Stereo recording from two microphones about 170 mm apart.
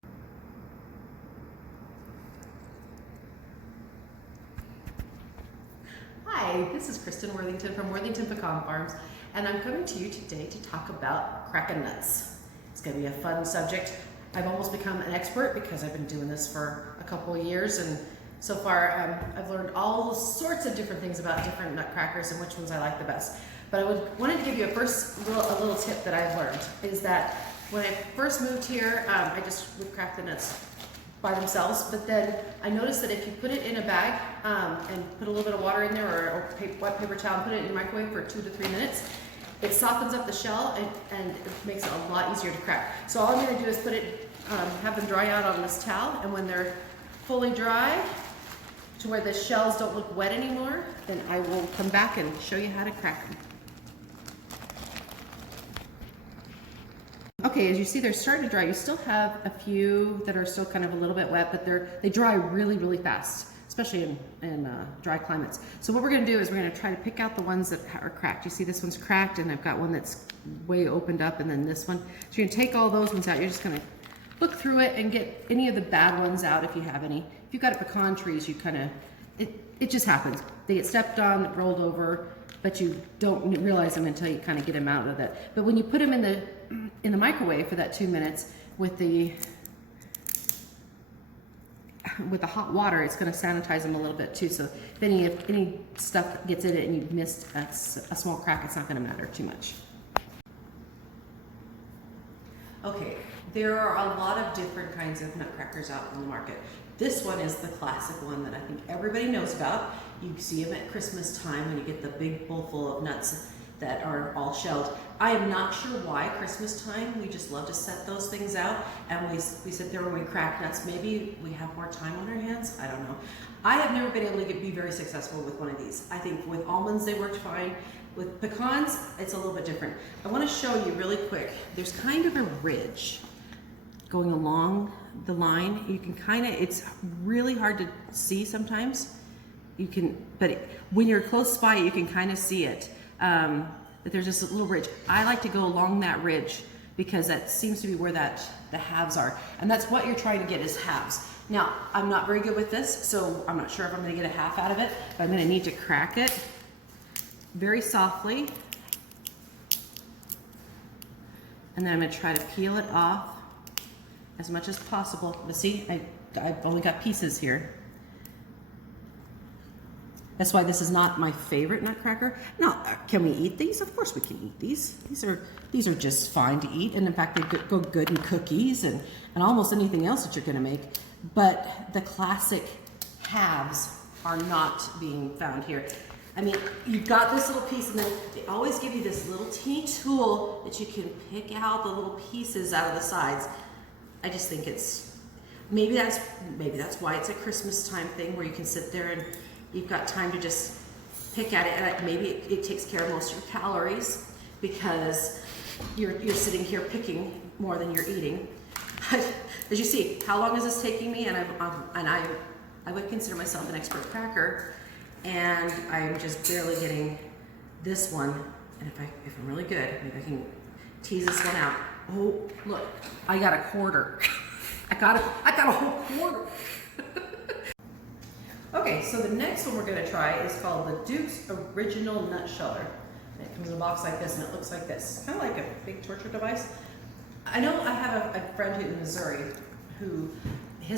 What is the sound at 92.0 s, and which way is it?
A woman's voice, 65° left (ahead or behind).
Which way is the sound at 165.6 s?
45° left (ahead or behind).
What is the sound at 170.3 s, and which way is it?
A woman's voice, 40° left (ahead or behind).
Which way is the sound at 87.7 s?
65° left (ahead or behind).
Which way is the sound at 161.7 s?
70° left (ahead or behind).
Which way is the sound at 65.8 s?
65° left (ahead or behind).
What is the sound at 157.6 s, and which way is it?
Speech, 70° left (ahead or behind).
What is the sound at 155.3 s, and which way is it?
Speech, 65° left (ahead or behind).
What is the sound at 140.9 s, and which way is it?
A woman's voice, 65° left (ahead or behind).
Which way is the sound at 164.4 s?
80° left.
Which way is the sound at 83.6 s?
60° left (ahead or behind).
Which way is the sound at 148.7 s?
60° left (ahead or behind).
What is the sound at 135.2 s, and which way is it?
A woman's voice, 70° left (ahead or behind).